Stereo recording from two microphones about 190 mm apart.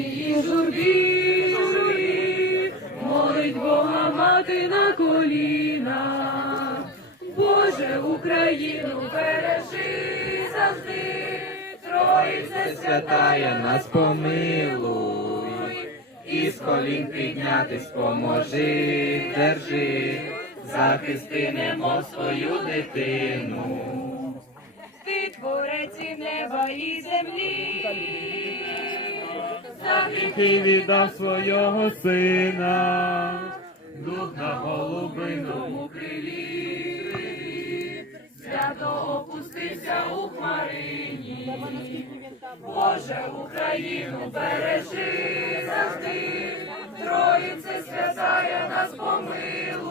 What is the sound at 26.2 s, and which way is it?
Chant, 35° left (ahead or behind).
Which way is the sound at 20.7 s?
55° left (ahead or behind).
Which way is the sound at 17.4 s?
60° left (ahead or behind).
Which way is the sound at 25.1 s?
35° left (ahead or behind).